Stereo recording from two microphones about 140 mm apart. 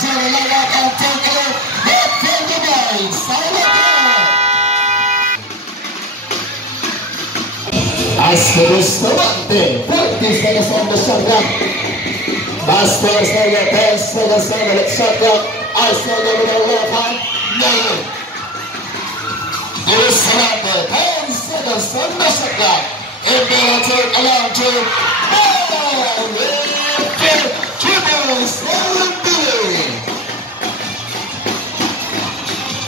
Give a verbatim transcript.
Hasta Bustamante, practice na kasama na shotgun. Masters na yung best na kasama na shotgun. Hasta na with a left hand, nail. Bustamante, ten seconds on the shotgun. Imperator along to ball. Triple, seven,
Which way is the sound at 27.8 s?
10° right (ahead or behind).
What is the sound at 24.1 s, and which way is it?
Music, 35° left (ahead or behind).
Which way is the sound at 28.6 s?
20° right (ahead or behind).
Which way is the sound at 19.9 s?
35° left (ahead or behind).